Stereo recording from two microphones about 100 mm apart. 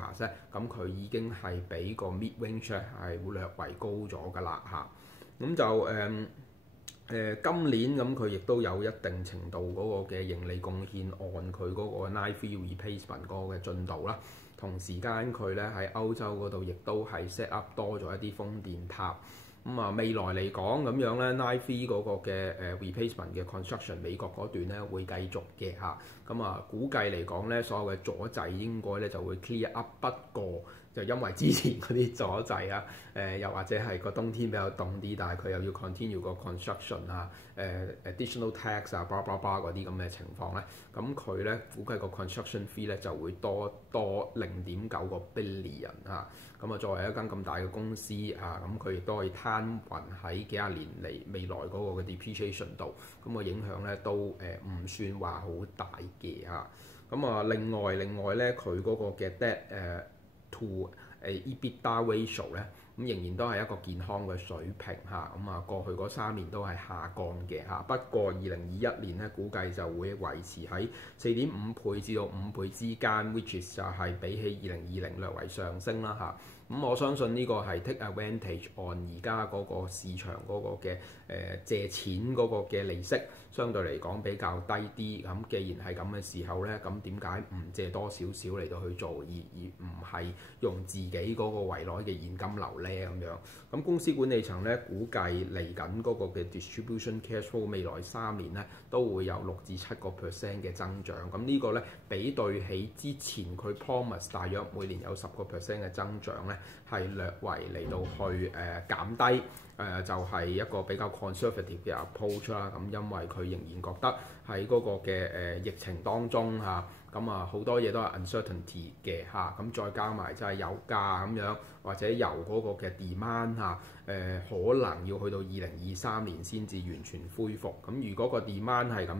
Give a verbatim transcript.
percent， 咁佢已經係比個 mid range 係會略為高咗㗎啦嚇。咁就誒誒、呃呃、今年咁佢亦都有一定程度嗰個嘅盈利貢獻，按佢嗰個 nine three replacement 嗰個嘅進度啦。同時間佢咧喺歐洲嗰度亦都係 set up 多咗一啲風電塔。咁啊，未來嚟講咁樣咧 nine three 嗰個嘅誒 replacement 嘅 construction 美國嗰段咧會繼續嘅嚇。咁啊，估計嚟講咧，所有嘅阻滯應該咧就會 clear up。不過就因為之前嗰啲阻滯啊，誒、呃、又或者係個冬天比較凍啲，但係佢又要 continue 個 construction 啊，誒、呃、additional tax 啊 blah blah blah 嗰啲咁嘅情況咧，咁佢咧估計個 construction fee 咧就會多多零點九個 billion 啊。咁啊，作為一間咁大嘅公司啊，咁佢亦都可以攤勻喺幾廿年嚟未來嗰個嘅 depreciation 度，咁個影響咧都誒唔、呃、算話好大嘅嚇。咁啊，另外另外咧，佢嗰個嘅 debt 誒 to 誒 EBITDA ratio 咧，咁仍然都係一個健康嘅水平嚇。咁啊，過去嗰三年都係下降嘅嚇。不過二零二一年咧，估計就會維持喺四點五倍至到五倍之間 ，which is 就係比起二零二零略為上升啦嚇。咁我相信呢個係 take advantage on 而家嗰個市場嗰個嘅誒、呃、借錢嗰個嘅利息相對嚟講比較低啲。咁既然係咁嘅時候咧，咁點解唔借多少少嚟到去做，而而唔係用自己嗰個圍內嘅現金流咧咁樣？咁公司管理層咧估計嚟緊嗰個嘅 distribution cash flow 未來三年咧都會有六至七個 percent 嘅增長。咁呢個咧比對起之前佢 promise 大約每年有十個 percent 嘅增長咧，係略為嚟到去誒、呃、減低誒、呃，就係、是、一個比較 conservative 嘅 approach 啦。咁因為佢仍然覺得喺嗰個嘅誒、呃、疫情當中嚇，咁啊好多嘢都係 uncertainty 嘅嚇，咁、啊、再加埋即係油價咁樣，或者油嗰個嘅 demand 嚇、啊、誒、呃，可能要去到二零二三年先至完全恢復。咁如果個 demand 係咁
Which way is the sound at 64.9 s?
20° left (ahead or behind).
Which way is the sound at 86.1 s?
20° left (ahead or behind).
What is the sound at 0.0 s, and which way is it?
Speech, 25° left (ahead or behind).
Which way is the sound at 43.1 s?
20° left (ahead or behind).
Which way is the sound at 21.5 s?
20° left (ahead or behind).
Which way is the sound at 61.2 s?
25° left (ahead or behind).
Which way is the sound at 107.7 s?
25° left (ahead or behind).